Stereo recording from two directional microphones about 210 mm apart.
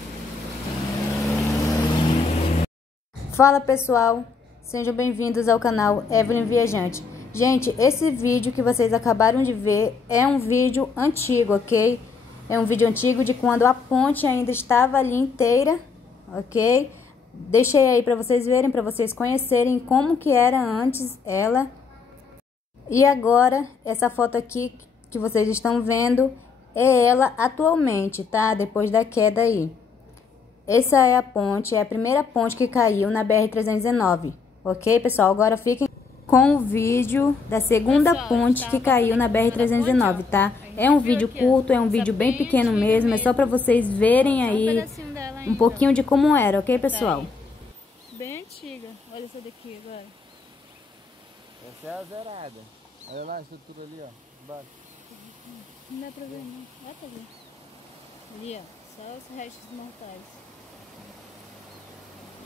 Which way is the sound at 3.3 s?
10° left (ahead or behind).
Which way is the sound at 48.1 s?
10° left (ahead or behind).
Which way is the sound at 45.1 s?
15° right (ahead or behind).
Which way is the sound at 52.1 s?
25° right (ahead or behind).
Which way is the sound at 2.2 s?
30° left (ahead or behind).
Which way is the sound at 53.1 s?
40° right (ahead or behind).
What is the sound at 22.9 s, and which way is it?
A woman's voice, 15° left (ahead or behind).